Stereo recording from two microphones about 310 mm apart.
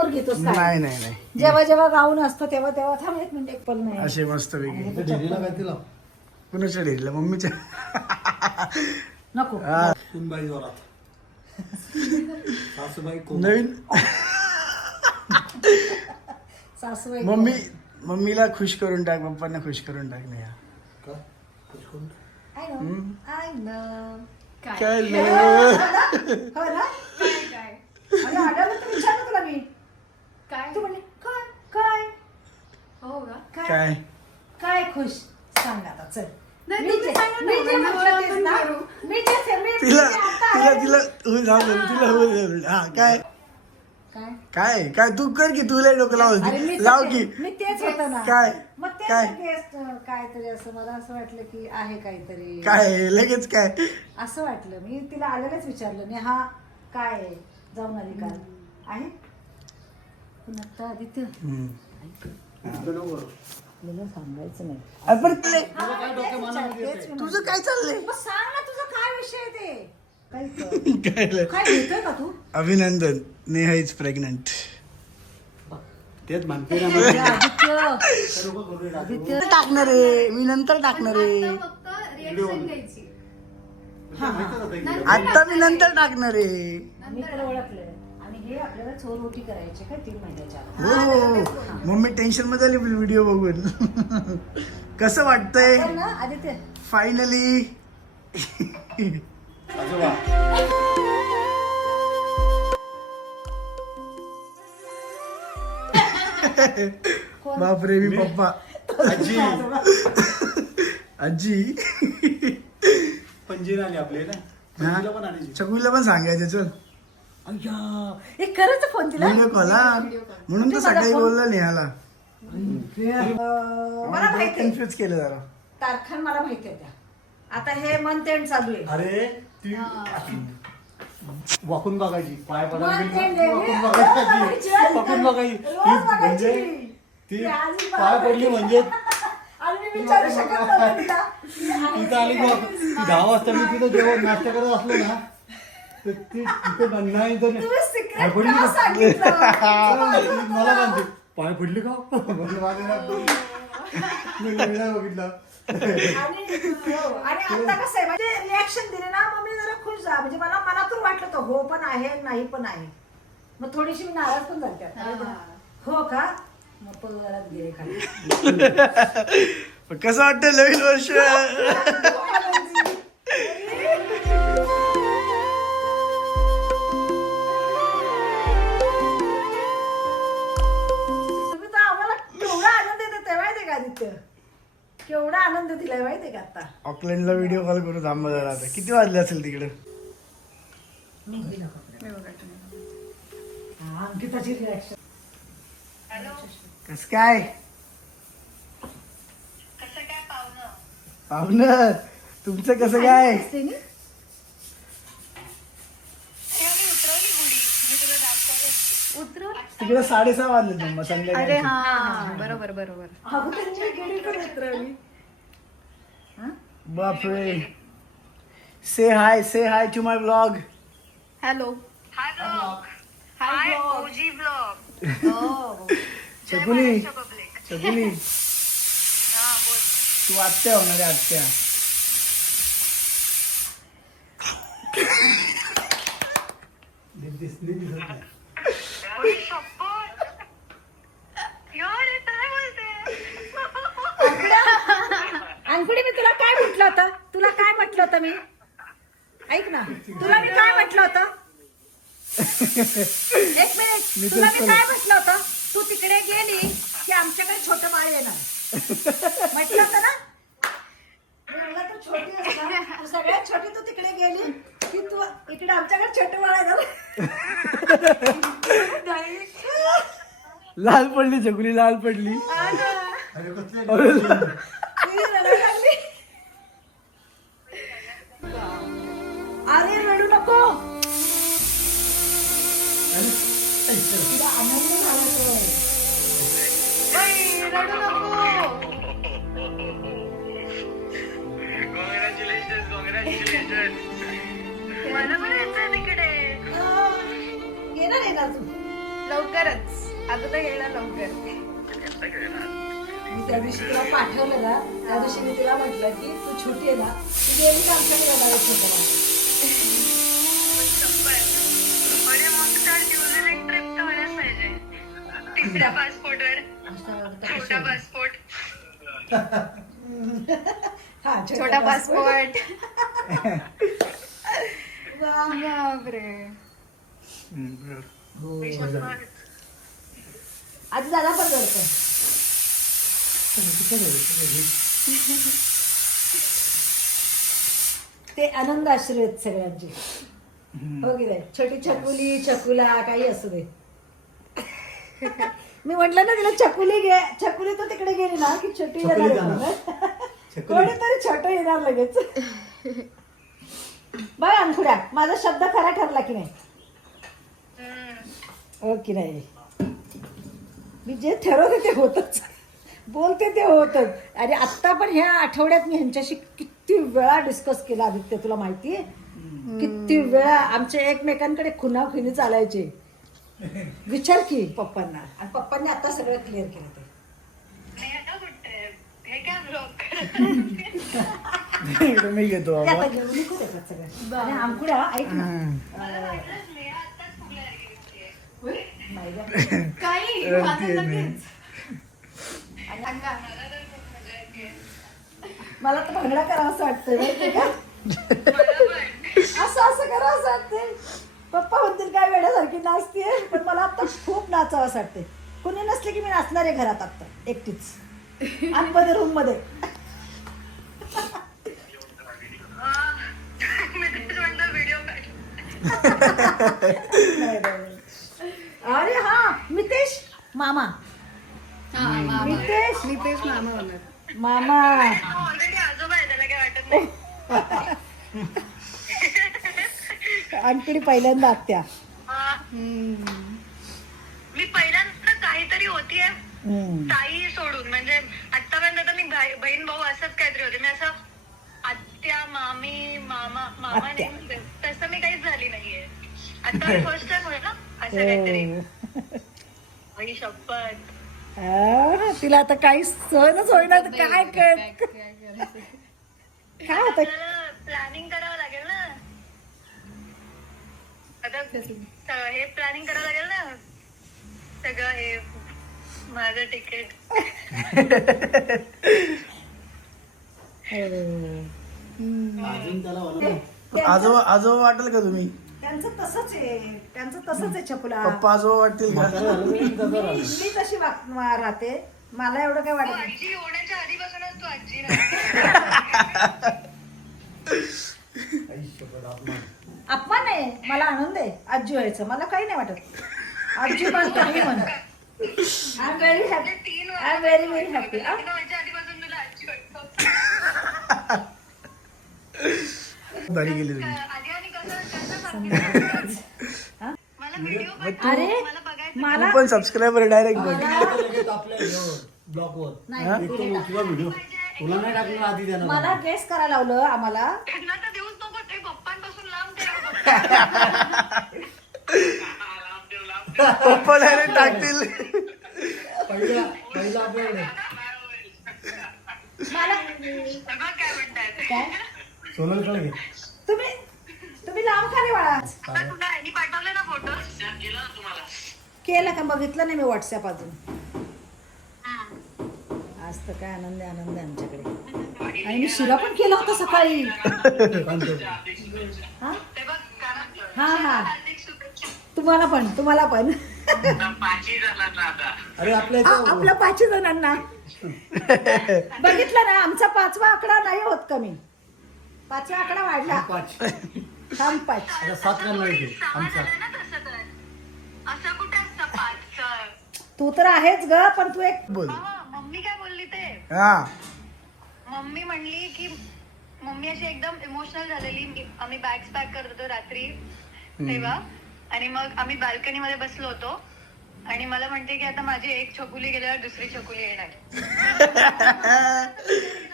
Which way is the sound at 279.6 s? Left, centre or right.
Right.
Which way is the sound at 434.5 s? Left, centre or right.
Centre.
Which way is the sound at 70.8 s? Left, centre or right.
Centre.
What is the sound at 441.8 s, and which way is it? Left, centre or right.
Music, centre.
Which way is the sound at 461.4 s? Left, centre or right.
Centre.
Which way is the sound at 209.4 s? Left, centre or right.
Centre.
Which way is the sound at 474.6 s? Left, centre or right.
Centre.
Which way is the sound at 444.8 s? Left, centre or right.
Centre.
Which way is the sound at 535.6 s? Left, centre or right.
Centre.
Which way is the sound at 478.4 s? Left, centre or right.
Centre.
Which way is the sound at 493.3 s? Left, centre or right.
Centre.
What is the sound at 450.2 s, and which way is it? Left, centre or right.
Speech, centre.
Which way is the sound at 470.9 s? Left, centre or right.
Right.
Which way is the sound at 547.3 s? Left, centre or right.
Centre.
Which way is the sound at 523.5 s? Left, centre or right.
Right.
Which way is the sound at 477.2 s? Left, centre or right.
Centre.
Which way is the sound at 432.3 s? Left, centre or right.
Centre.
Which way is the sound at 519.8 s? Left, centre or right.
Centre.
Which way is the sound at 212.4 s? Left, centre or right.
Centre.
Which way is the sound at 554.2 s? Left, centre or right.
Centre.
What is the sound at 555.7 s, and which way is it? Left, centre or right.
A woman's voice, right.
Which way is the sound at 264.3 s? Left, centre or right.
Right.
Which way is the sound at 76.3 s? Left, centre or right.
Centre.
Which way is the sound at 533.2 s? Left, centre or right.
Centre.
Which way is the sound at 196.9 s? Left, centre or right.
Centre.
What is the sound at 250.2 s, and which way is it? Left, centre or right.
Speech, right.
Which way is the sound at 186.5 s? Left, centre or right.
Centre.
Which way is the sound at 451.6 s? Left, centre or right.
Right.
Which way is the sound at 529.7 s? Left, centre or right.
Centre.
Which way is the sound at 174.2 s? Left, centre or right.
Centre.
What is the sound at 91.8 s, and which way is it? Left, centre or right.
A man's voice, centre.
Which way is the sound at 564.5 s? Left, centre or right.
Right.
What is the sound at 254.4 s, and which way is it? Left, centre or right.
Speech, right.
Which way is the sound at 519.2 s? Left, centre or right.
Centre.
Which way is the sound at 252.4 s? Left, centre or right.
Centre.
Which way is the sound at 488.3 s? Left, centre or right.
Centre.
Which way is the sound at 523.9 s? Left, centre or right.
Centre.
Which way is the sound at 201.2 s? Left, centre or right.
Centre.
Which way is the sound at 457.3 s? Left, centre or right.
Centre.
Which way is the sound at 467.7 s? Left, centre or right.
Centre.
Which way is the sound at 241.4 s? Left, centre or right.
Centre.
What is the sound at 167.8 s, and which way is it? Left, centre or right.
Speech, centre.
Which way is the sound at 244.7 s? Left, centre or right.
Centre.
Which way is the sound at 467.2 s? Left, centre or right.
Right.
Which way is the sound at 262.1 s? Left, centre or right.
Centre.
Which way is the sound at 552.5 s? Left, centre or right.
Right.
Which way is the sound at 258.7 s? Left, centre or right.
Centre.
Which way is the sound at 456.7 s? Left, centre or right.
Right.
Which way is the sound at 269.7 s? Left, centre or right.
Right.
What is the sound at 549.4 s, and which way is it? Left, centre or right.
Speech, right.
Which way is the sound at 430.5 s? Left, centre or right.
Right.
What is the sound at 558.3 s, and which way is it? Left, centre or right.
Speech, centre.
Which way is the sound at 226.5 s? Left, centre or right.
Centre.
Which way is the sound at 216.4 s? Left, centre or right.
Centre.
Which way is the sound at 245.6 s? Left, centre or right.
Right.